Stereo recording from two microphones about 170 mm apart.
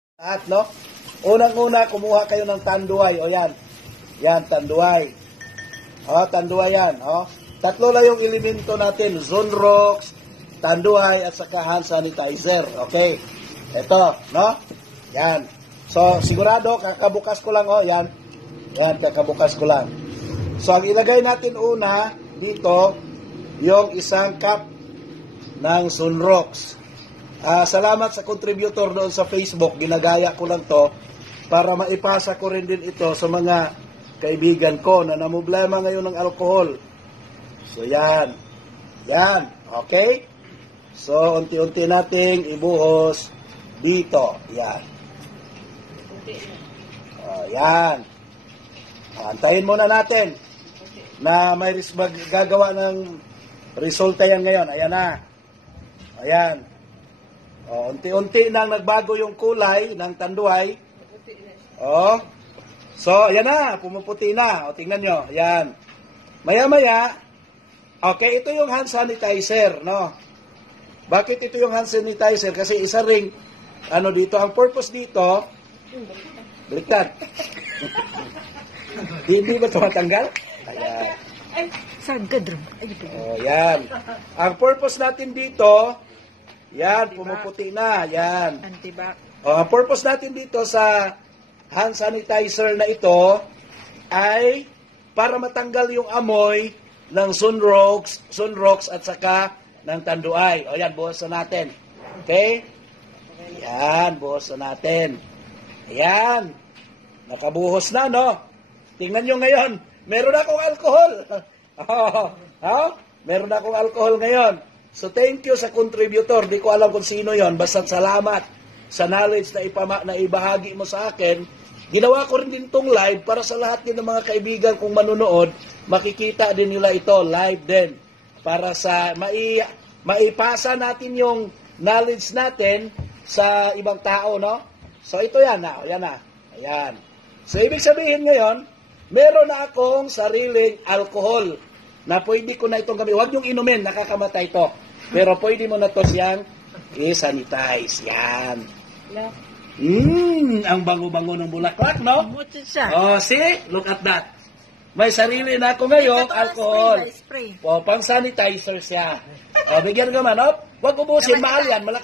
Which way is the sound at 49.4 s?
20° right (ahead or behind).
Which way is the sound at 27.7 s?
20° right (ahead or behind).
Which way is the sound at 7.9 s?
20° right (ahead or behind).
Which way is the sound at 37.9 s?
10° right (ahead or behind).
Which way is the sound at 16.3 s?
30° right (ahead or behind).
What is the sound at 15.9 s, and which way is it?
Speech, 20° right (ahead or behind).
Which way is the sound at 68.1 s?
35° right (ahead or behind).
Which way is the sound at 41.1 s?
15° right (ahead or behind).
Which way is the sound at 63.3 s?
30° right (ahead or behind).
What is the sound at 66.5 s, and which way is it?
A man's voice, 30° right (ahead or behind).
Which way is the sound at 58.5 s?
15° left (ahead or behind).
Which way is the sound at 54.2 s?
20° right (ahead or behind).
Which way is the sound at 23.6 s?
20° right (ahead or behind).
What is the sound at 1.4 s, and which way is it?
A man's voice, 20° right (ahead or behind).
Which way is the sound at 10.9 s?
20° right (ahead or behind).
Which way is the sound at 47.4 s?
20° right (ahead or behind).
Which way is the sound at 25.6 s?
20° right (ahead or behind).